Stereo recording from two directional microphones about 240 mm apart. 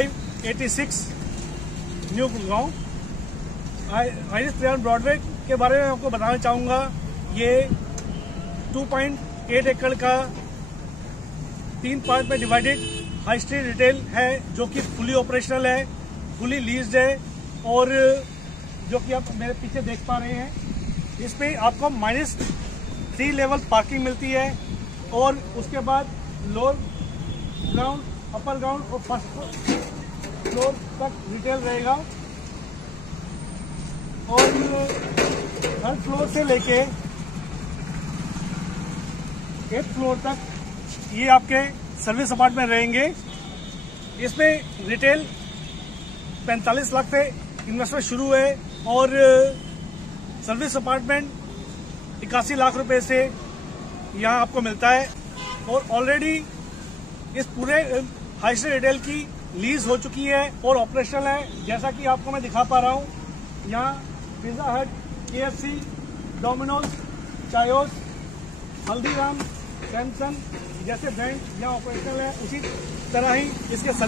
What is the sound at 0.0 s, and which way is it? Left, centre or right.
Vehicle, centre.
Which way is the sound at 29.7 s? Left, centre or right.
Left.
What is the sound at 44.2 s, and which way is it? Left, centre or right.
Speech, centre.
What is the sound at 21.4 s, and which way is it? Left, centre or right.
Speech, centre.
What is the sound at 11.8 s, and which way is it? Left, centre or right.
Speech, centre.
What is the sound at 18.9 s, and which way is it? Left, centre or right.
Speech, centre.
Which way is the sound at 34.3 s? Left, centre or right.
Left.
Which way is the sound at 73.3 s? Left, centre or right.
Left.